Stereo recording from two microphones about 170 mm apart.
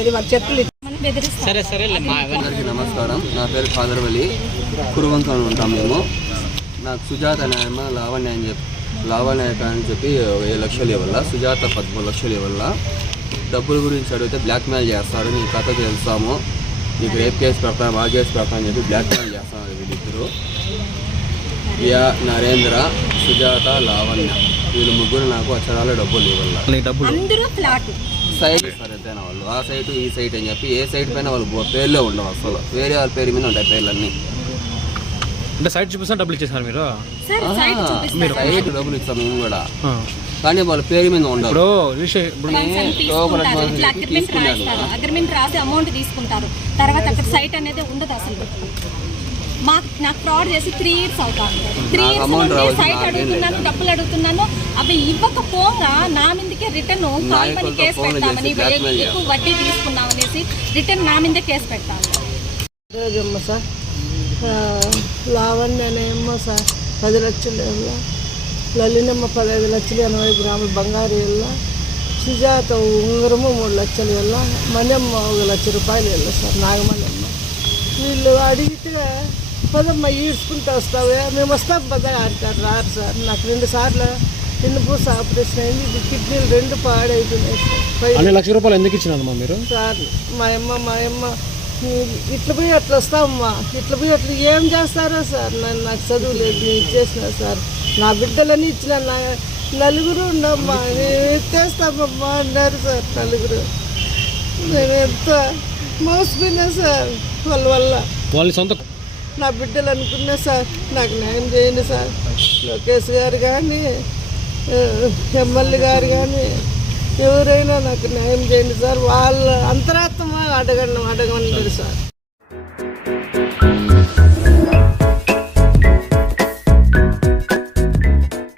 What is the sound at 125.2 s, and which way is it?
Music, centre (ahead or behind).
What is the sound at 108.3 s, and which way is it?
Speech, 70° right (ahead or behind).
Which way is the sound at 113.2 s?
30° left (ahead or behind).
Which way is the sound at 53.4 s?
50° left (ahead or behind).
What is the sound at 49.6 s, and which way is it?
Speech, 45° left (ahead or behind).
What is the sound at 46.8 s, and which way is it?
A woman's voice, 55° left (ahead or behind).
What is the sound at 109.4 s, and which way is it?
Speech, 30° left (ahead or behind).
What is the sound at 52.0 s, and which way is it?
Speech, 15° left (ahead or behind).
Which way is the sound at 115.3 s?
35° left (ahead or behind).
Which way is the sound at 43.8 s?
60° left (ahead or behind).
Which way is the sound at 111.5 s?
35° left (ahead or behind).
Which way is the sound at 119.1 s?
40° left (ahead or behind).